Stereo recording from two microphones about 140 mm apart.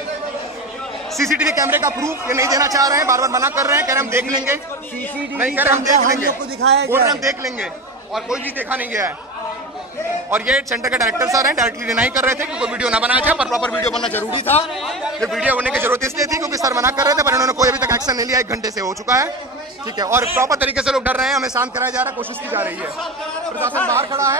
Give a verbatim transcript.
CCTV कैमरे का proof ये नहीं देना चाह रहे हैं, बार बार मना कर रहे हैं, कह रहे हम देख लेंगे, नहीं कह रहे हम देख लेंगे, बोल रहे हम देख लेंगे और कोई भी देखा नहीं गया है। और ये सेंटर के डायरेक्टर सर हैं, डायरेक्टली डिनाई कर रहे थे कि कोई वीडियो ना बनाया जाए, पर प्रॉपर वीडियो बनना जरूरी था। ये वीडियो होने की जरूरत इसलिए थी क्योंकि सर मना कर रहे थे, पर इन्होंने कोई अभी तक एक्शन नहीं लिया, एक घंटे से हो चुका है, ठीक है। और प्रॉपर तरीके से लोग डर रहे हैं, हमें शांत कराया जा रहा है, कोशिश की जा रही है, प्रशासन बाहर खड़ा है।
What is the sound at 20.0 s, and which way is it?
A man's voice, 20° right (ahead or behind).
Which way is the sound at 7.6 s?
5° right (ahead or behind).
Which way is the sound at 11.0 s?
20° right (ahead or behind).